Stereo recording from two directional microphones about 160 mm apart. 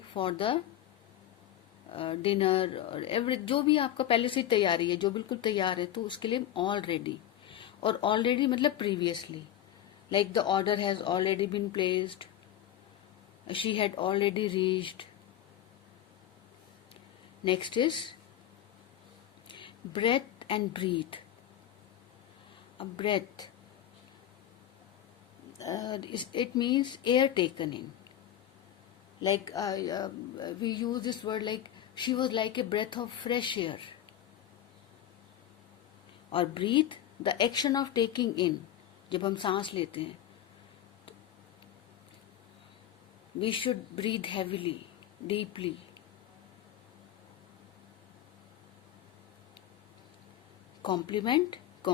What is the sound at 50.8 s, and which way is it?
Speech, 30° left (ahead or behind).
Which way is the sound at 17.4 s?
30° left (ahead or behind).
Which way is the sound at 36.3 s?
35° left (ahead or behind).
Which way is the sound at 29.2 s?
20° left (ahead or behind).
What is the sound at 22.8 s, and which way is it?
Speech, 30° left (ahead or behind).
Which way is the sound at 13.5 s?
35° left (ahead or behind).